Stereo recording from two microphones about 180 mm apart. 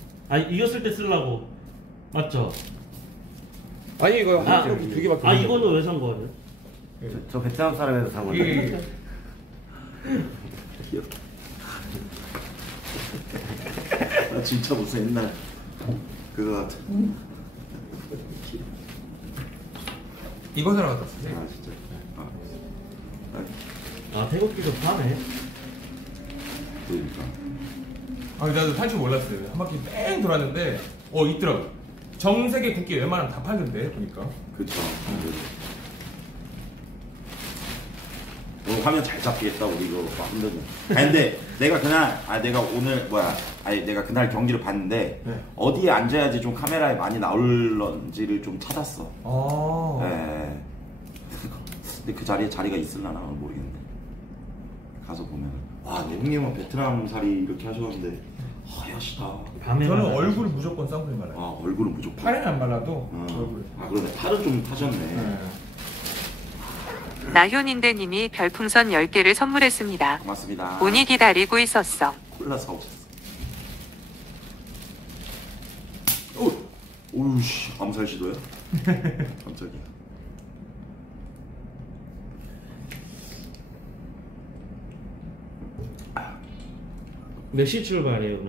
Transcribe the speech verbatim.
아니 이겼을 때 쓰려고. 맞죠? 아니 이거 아, 두 개밖에. 아 이거는 왜 산 거예요? 저, 저 베트남 사람에서 산 건데. 나 진짜 무슨 옛날 그거 같아. 이거 사러 갔다 쓰세요? 아 진짜. 아, 아 태국기도 파네. 그러니까. 아 나도 탈 줄 몰랐어요. 한 바퀴 뺑 돌았는데 어 있더라고. 정세계 국기 웬만하면 다 팔던데 보니까. 그쵸. 음. 오늘 화면 잘 잡히겠다 우리 이거 한번. 근데 내가 그날 아 내가 오늘 뭐야 아니 내가 그날 경기를 봤는데 네. 어디에 앉아야지 좀 카메라에 많이 나올런지를 좀 찾았어. 아. 네. 근데 그 자리에 자리가 있을라나 모르겠네. 가서 보면 와 형님은 베트남 살이 이렇게 하셨는데 하얗시다. 저는 얼굴 무조건 선크림 발라요. 아 얼굴은 무조건. 팔에는 안 발라도 어. 얼굴에. 아 그러네. 팔은 좀 타셨네. 네. 나효닌데님이 별풍선 열 개를 선물했습니다. 고맙습니다. 운이 기다리고 있었어. 콜라 사오셨어. 오, 오우씨 암살 시도야? 깜짝이야. 몇 시 출발이에요?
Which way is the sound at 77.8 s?
10° left (ahead or behind).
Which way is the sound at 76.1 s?
20° left (ahead or behind).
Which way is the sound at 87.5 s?
60° right (ahead or behind).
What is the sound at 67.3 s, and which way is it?
Speech, centre (ahead or behind).